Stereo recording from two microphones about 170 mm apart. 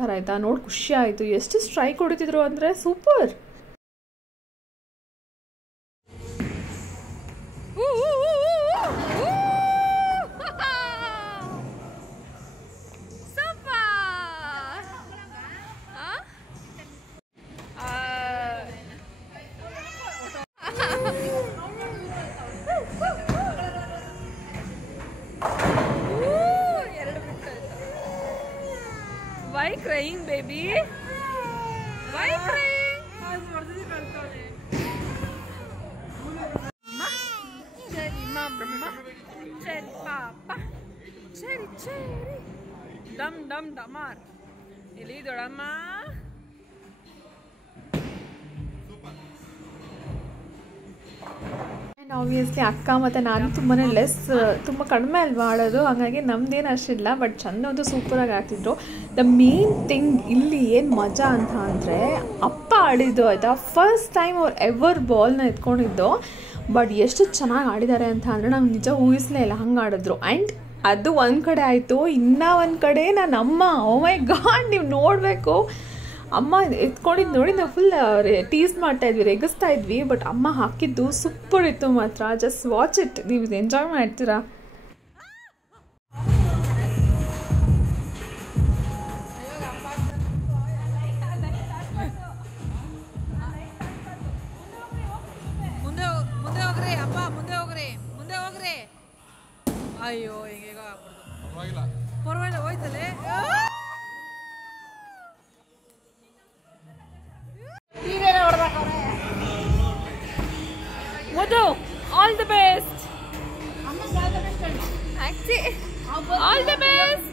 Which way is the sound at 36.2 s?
Centre (ahead or behind).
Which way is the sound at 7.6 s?
Centre (ahead or behind).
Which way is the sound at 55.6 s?
Centre (ahead or behind).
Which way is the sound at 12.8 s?
Centre (ahead or behind).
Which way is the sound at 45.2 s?
Centre (ahead or behind).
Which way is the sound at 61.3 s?
Centre (ahead or behind).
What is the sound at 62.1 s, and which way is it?
A woman's voice, centre (ahead or behind).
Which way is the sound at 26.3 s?
Centre (ahead or behind).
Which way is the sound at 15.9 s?
5° right (ahead or behind).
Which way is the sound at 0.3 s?
5° right (ahead or behind).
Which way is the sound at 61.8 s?
15° right (ahead or behind).